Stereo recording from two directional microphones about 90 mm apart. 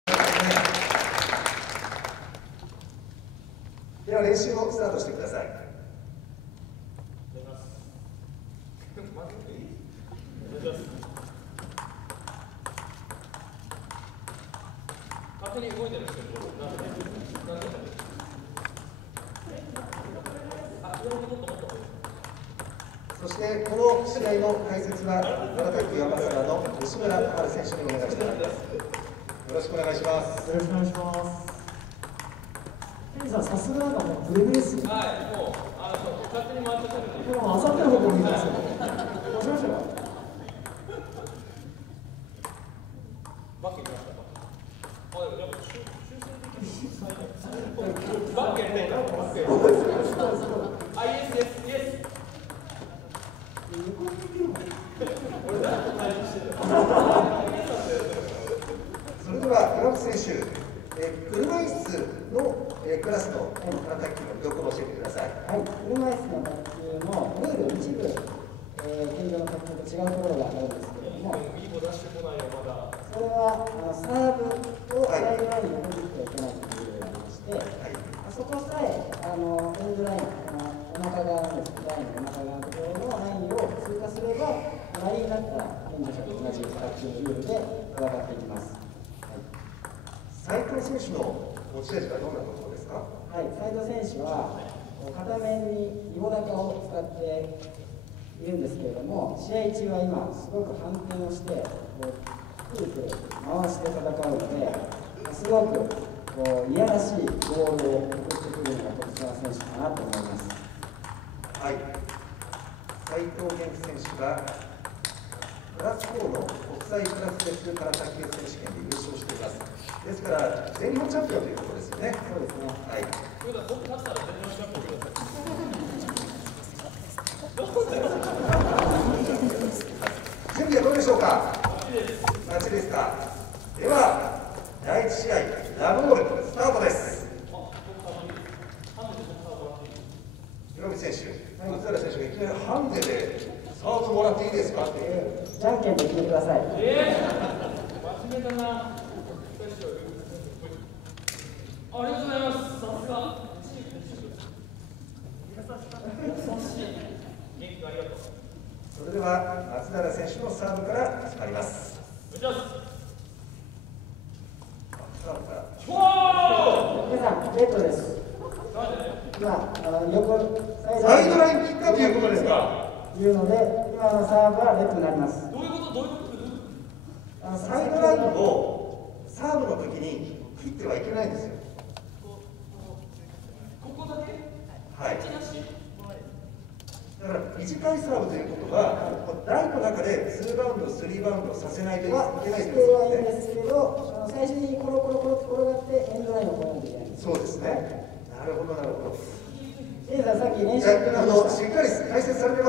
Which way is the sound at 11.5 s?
20° left (ahead or behind).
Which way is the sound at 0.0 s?
Centre (ahead or behind).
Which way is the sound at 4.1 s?
40° left (ahead or behind).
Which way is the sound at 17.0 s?
15° left (ahead or behind).